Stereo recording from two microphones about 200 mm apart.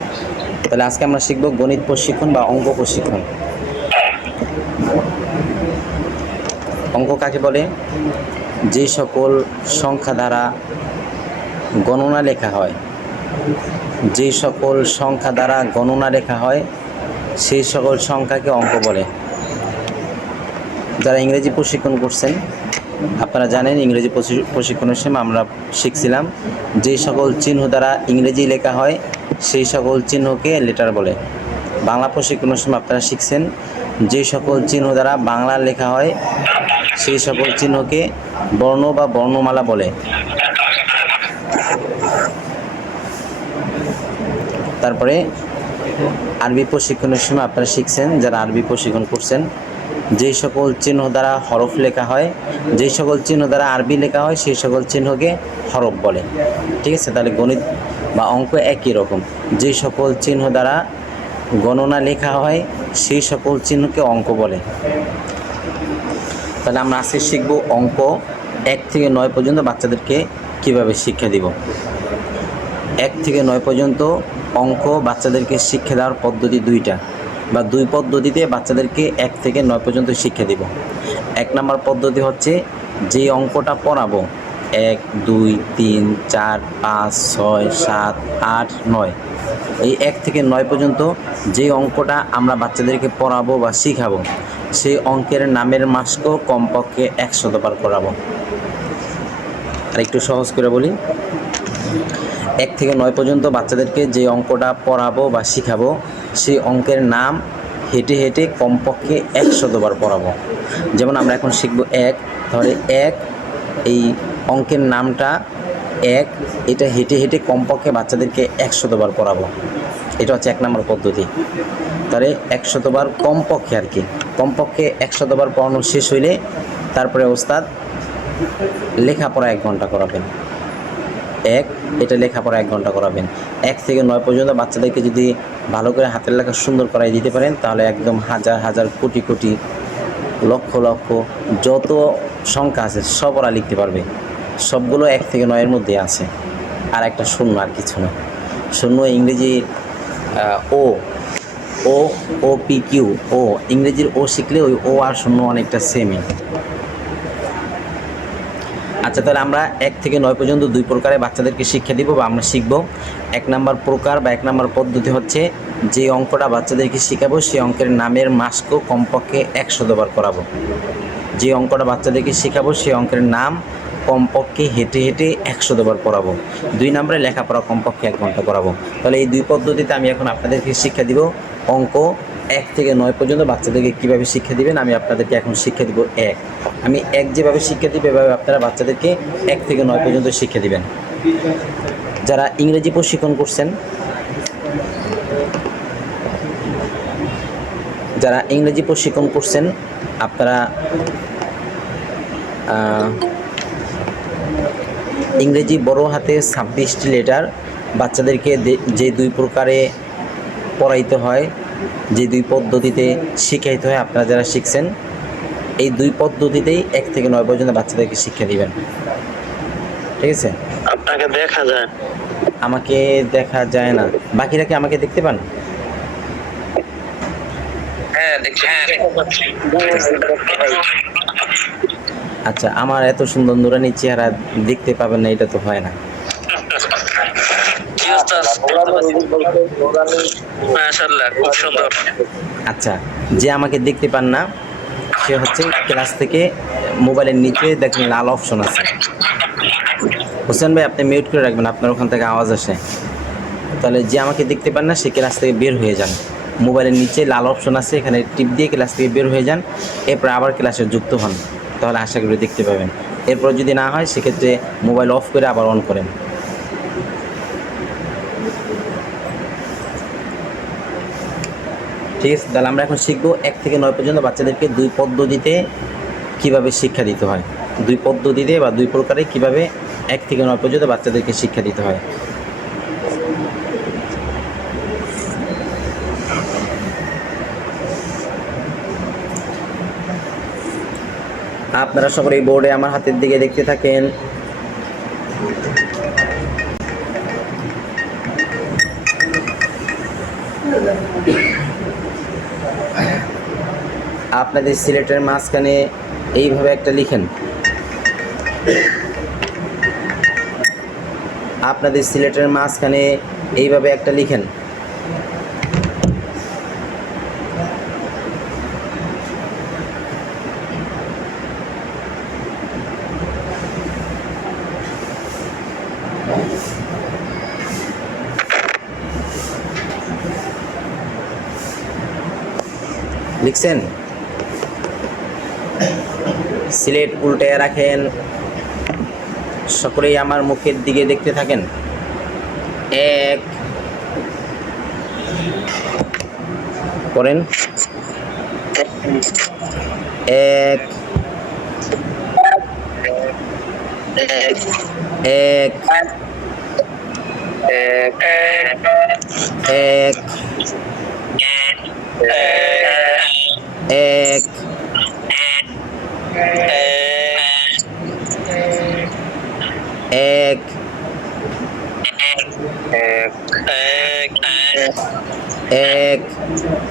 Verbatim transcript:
তাহলে আজকে আমরা শিখব গণিত প্রশিক্ষণ বা অঙ্ক প্রশিক্ষণ। অঙ্ক কাকে বলে? যে সকল সংখ্যা দ্বারা গণনা লেখা হয় যে সকল সংখ্যা দ্বারা গণনা লেখা হয় সেই সকল সংখ্যাকে অঙ্ক বলে। যারা ইংরেজি প্রশিক্ষণ করছেন আপনারা জানেন, ইংরেজি প্রশিক্ষণের সময় আমরা শিখছিলাম যে সকল চিহ্ন দ্বারা ইংরেজি লেখা হয় সেই সকল চিহ্নকে লেটার বলে। বাংলা প্রশিক্ষণের সময় আপনারা শিখছেন যে সকল চিহ্ন দ্বারা বাংলা লেখা হয় সেই সকল চিহ্নকে বর্ণ বা বর্ণমালা বলে। তারপরে আরবি প্রশিক্ষণের সময় আপনারা শিখছেন, যারা আরবি প্রশিক্ষণ করছেন, যে সকল চিহ্ন দ্বারা হরফ লেখা হয় যে সকল চিহ্ন দ্বারা আরবি লেখা হয় সেই সকল চিহ্নকে হরফ বলে। ঠিক আছে, তাহলে গণিত বা অঙ্ক একই রকম। যে সকল চিহ্ন দ্বারা গণনা লেখা হয় সেই সকল চিহ্নকে অঙ্ক বলে। তাহলে আমরা আজকে শিখব অঙ্ক এক থেকে নয় পর্যন্ত বাচ্চাদেরকে কিভাবে শিক্ষা দিব। এক থেকে নয় পর্যন্ত অঙ্ক বাচ্চাদেরকে শিক্ষা দেওয়ার পদ্ধতি দুইটা বা দুই পদ্ধতিতে বাচ্চাদেরকে এক থেকে নয় পর্যন্ত শিক্ষা দিব। এক নম্বর পদ্ধতি হচ্ছে যে অঙ্কটা পড়াবো এক দুই তিন চার পাঁচ ছয় সাত আট নয়, এই এক থেকে নয় পর্যন্ত যে অঙ্কটা আমরা বাচ্চাদেরকে পড়াবো বা শিখাবো সেই অঙ্কের নামের মাস্কও কমপক্ষে একশতবার করাবো। আর একটু সহজ করে বলি, এক থেকে নয় পর্যন্ত বাচ্চাদেরকে যে অঙ্কটা পড়াবো বা শিখাবো সেই অঙ্কের নাম হেঁটে হেঁটে কমপক্ষে একশতবার পড়াবো। যেমন আমরা এখন শিখব এক, তাহলে এক এই অঙ্কের নামটা এক, এটা হেঁটে হেঁটে কমপক্ষে বাচ্চাদেরকে একশতবার পড়াবো। এটা হচ্ছে এক নম্বর পদ্ধতি। তাহলে একশতবার কমপক্ষে আর কি কমপক্ষে একশতবার পড়ানো শেষ হইলে তারপরে ওস্তাদ লেখাপড়া এক ঘন্টা করাবেন। এক এটা লেখাপড়া এক ঘন্টা করাবেন। এক থেকে নয় পর্যন্ত বাচ্চাদেরকে যদি ভালো করে হাতের লেখা সুন্দর করাই দিতে পারেন তাহলে একদম হাজার হাজার কোটি কোটি লক্ষ লক্ষ যত সংখ্যা আছে সব ওরা লিখতে পারবে। সবগুলো এক থেকে নয়ের মধ্যে আছে, আর একটা শূন্য, আর কিছু না। শূন্য ইংরেজি ও ও ও পি কিউ ও ইংরেজির ও শিখলে ওই ও আর শূন্য অনেকটা সেমই। আচ্ছা, তাহলে আমরা এক থেকে নয় পর্যন্ত দুই প্রকারে বাচ্চাদেরকে শিক্ষা দিব বা আমরা শিখব। এক নম্বর প্রকার বা এক নম্বর পদ্ধতি হচ্ছে যে অঙ্কটা বাচ্চাদেরকে শেখাবো সেই অঙ্কের নামের মাস্কও কমপক্ষে একশতবার করাবো। যে অঙ্কটা বাচ্চাদেরকে শেখাবো সেই অঙ্কের নাম কমপক্ষে হেঁটে হেঁটে একশতবার পড়াবো। দুই নম্বরে লেখাপড়া কমপক্ষে এক ঘন্টা করাবো। তাহলে এই দুই পদ্ধতিতে আমি এখন আপনাদেরকে শিক্ষা দিব অঙ্ক এক থেকে নয় পর্যন্ত বাচ্চাদেরকে কীভাবে শিক্ষা দিবেন আমি আপনাদেরকে এখন শিক্ষা দিব এক। আমি এক যেভাবে শিক্ষা দিব এভাবে আপনারা বাচ্চাদেরকে এক থেকে নয় পর্যন্ত শিক্ষা দিবেন। যারা ইংরেজি প্রশিক্ষণ করছেন যারা ইংরেজি প্রশিক্ষণ করছেন আপনারা ইংরেজি বড় হাতে ছাব্বিশটি লেটার বাচ্চাদেরকে যে দুই প্রকারে পড়াইতে হয়, যে দুই পদ্ধতিতে শিখাইতে হয়, আপনারা যারা শিখছেন এই দুই পদ্ধতিতেই এক থেকে নয় পর্যন্ত বাচ্চাদেরকে শিক্ষা দিবেন। ঠিক আছে? আপনাকে দেখা যায়? আমাকে দেখা যায় না। বাকিরা কি আমাকে দেখতে পান? হ্যাঁ, দেখতে পাচ্ছি। আচ্ছা, আমার এত সুন্দর নুরানি চেহারা দেখতে পাবেন না, এটা তো হয় না। আচ্ছা, যে আমাকে দেখতে পান না সে হচ্ছে ক্লাস থেকে মোবাইলের নিচে দেখেন লাল অপশন আছে। হোসেন ভাই আপনি মিউট করে রাখবেন, আপনার ওখান থেকে আওয়াজ আসে। তাহলে যে আমাকে দেখতে পান না সে ক্লাস থেকে বের হয়ে যান। মোবাইলের নিচে লাল অপশন আছে, এখানে টিপ দিয়ে ক্লাস থেকে বের হয়ে যান, এরপর আবার ক্লাসে যুক্ত হন, তাহলে আশা করি দেখতে পাবেন। এরপর যদি না হয় সেক্ষেত্রে মোবাইল অফ করে আবার অন করেন। ঠিক আছে? তাহলে আমরা এখন শিখবো এক থেকে নয় পর্যন্ত বাচ্চাদেরকে দুই পদ্ধতিতে কিভাবে শিক্ষা দিতে হয়, দুই পদ্ধতিতে বা দুই প্রকারে কিভাবে এক থেকে নয় পর্যন্ত বাচ্চাদেরকে শিক্ষা দিতে হয়। আপনারা সকলে এই বোর্ডে আমার হাতের দিকে দেখতে থাকেন। আপনাদের সিলেটের মাঝখানে এইভাবে একটা লিখেন। আপনাদের সিলেটের মাঝখানে এইভাবে একটা লিখেন। লিখছেন? সিলেট উল্টায় রাখেন। সকলেই আমার মুখের দিকে দেখতে থাকেন। এক, করেন। এক এক এক এক এক এক এক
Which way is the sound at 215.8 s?
5° left (ahead or behind).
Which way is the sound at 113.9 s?
35° left (ahead or behind).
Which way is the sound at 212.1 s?
Centre (ahead or behind).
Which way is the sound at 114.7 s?
5° left (ahead or behind).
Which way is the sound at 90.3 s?
5° left (ahead or behind).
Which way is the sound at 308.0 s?
5° left (ahead or behind).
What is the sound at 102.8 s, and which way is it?
Speech, 5° left (ahead or behind).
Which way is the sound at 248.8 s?
55° right (ahead or behind).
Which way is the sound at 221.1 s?
45° right (ahead or behind).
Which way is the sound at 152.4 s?
5° left (ahead or behind).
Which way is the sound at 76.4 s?
15° left (ahead or behind).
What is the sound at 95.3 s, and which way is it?
Speech, 5° left (ahead or behind).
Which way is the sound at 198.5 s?
10° left (ahead or behind).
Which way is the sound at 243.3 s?
5° left (ahead or behind).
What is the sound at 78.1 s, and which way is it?
Speech, 15° left (ahead or behind).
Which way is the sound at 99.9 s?
Centre (ahead or behind).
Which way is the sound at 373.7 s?
55° right (ahead or behind).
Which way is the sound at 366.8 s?
50° right (ahead or behind).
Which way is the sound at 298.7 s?
5° left (ahead or behind).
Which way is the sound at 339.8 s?
5° left (ahead or behind).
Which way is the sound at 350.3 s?
5° left (ahead or behind).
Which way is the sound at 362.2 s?
50° right (ahead or behind).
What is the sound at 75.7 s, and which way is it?
Speech, centre (ahead or behind).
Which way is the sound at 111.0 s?
Centre (ahead or behind).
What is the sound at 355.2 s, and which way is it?
Speech, 5° left (ahead or behind).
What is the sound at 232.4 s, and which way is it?
Speech, 5° left (ahead or behind).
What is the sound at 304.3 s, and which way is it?
A man's voice, 15° left (ahead or behind).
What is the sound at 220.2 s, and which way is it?
Speech, 5° left (ahead or behind).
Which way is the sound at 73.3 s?
10° left (ahead or behind).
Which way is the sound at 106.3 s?
40° left (ahead or behind).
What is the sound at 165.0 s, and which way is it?
Speech, centre (ahead or behind).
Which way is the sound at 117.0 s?
40° left (ahead or behind).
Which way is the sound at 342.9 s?
Centre (ahead or behind).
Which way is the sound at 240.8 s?
50° right (ahead or behind).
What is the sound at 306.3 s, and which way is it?
Speech, 15° left (ahead or behind).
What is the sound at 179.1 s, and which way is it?
Speech, 5° left (ahead or behind).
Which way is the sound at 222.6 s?
5° left (ahead or behind).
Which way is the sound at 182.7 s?
10° left (ahead or behind).